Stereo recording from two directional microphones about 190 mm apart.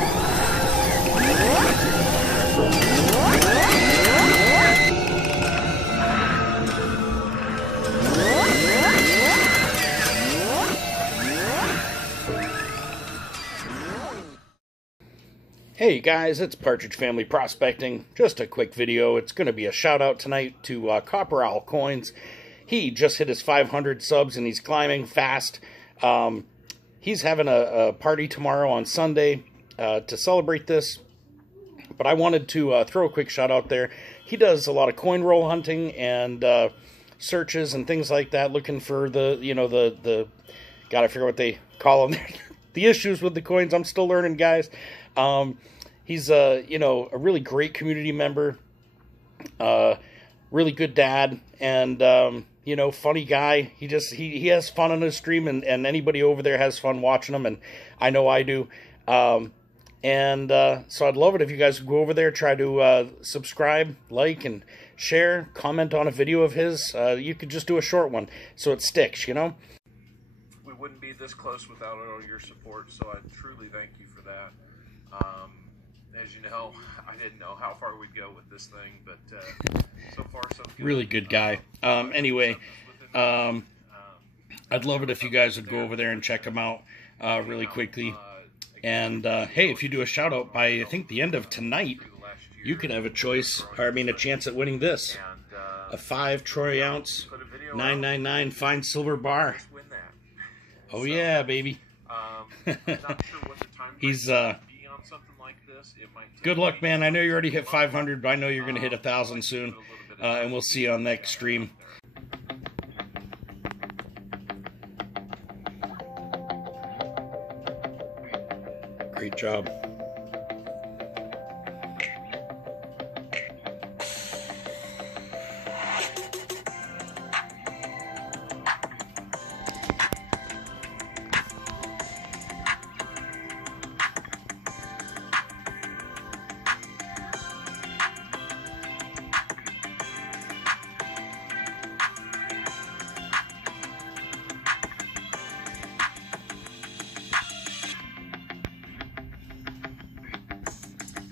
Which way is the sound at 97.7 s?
5° left (ahead or behind).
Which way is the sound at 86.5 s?
10° left (ahead or behind).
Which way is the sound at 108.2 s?
5° left (ahead or behind).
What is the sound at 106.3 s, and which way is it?
Speech, 5° left (ahead or behind).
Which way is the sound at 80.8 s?
5° left (ahead or behind).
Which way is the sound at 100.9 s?
5° left (ahead or behind).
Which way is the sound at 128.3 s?
45° left (ahead or behind).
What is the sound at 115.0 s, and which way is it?
Music, 30° right (ahead or behind).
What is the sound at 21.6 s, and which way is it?
Speech, 10° left (ahead or behind).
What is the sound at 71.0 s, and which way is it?
Speech, 15° right (ahead or behind).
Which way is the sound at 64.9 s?
Centre (ahead or behind).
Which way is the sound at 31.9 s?
Centre (ahead or behind).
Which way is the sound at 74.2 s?
25° left (ahead or behind).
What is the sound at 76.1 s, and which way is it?
A man's voice, 25° left (ahead or behind).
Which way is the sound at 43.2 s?
Centre (ahead or behind).